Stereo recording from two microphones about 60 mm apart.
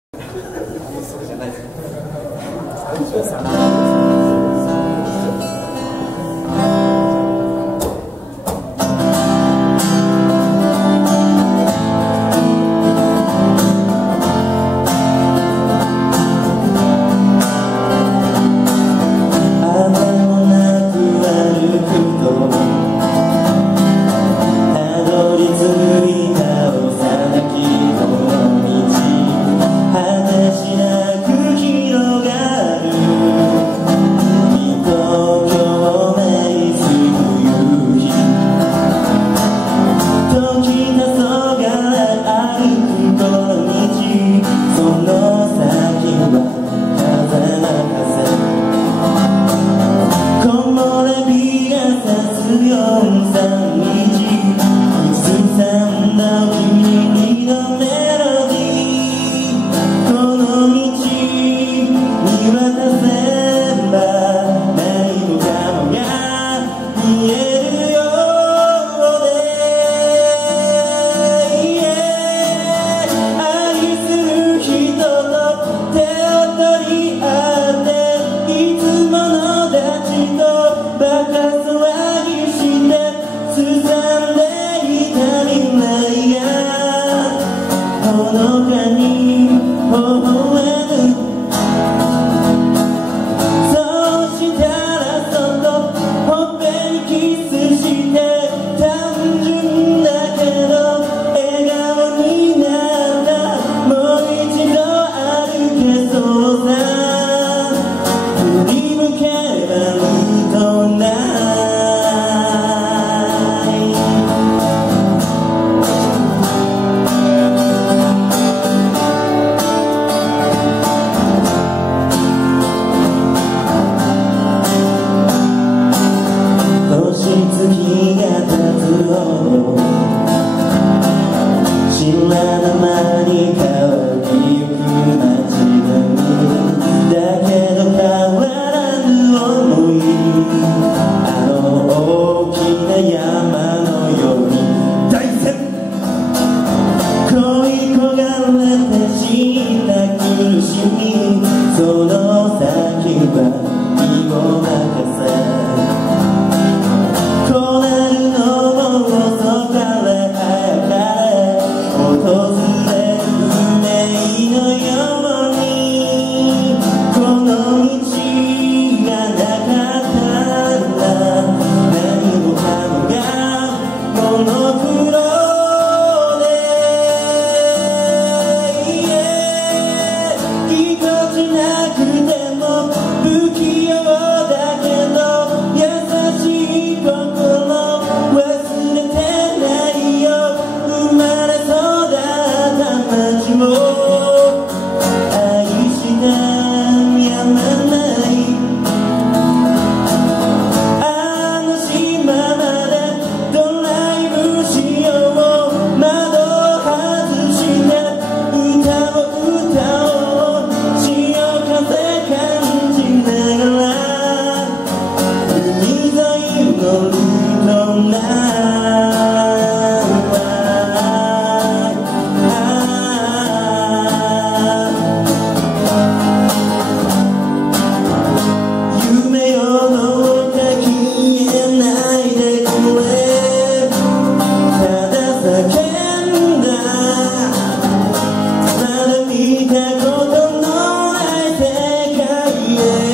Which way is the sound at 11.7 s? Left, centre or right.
Right.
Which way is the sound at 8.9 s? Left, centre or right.
Right.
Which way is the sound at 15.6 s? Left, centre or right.
Right.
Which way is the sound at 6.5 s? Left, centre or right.
Right.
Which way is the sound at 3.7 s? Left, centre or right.
Right.